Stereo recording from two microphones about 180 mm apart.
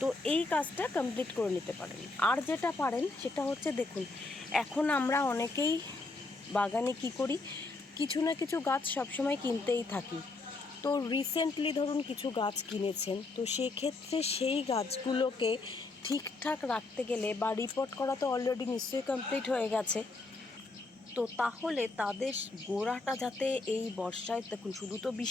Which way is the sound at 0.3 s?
5° left (ahead or behind).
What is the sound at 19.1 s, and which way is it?
A woman's voice, 5° left (ahead or behind).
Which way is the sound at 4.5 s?
5° left (ahead or behind).